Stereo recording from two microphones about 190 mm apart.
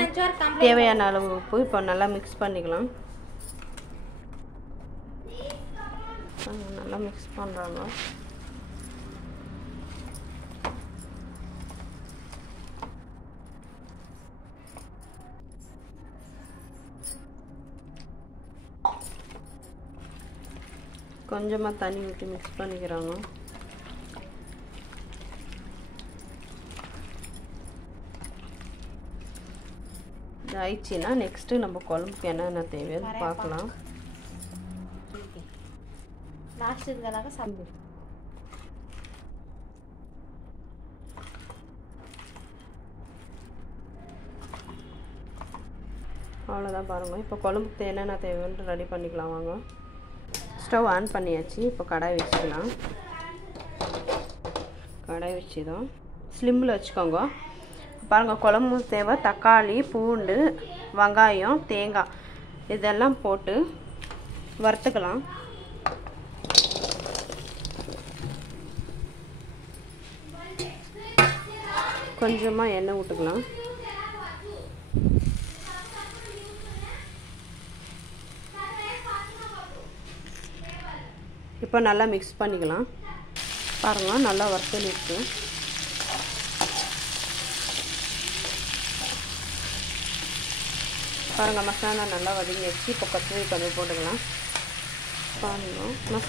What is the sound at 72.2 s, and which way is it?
Speech, 15° right (ahead or behind).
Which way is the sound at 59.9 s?
15° right (ahead or behind).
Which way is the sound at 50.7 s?
Centre (ahead or behind).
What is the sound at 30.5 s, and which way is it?
Speech, centre (ahead or behind).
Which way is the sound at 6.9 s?
10° right (ahead or behind).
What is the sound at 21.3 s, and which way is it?
Speech, 5° right (ahead or behind).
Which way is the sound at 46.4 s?
10° right (ahead or behind).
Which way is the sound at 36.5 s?
35° left (ahead or behind).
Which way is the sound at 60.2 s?
10° left (ahead or behind).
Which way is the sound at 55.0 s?
5° right (ahead or behind).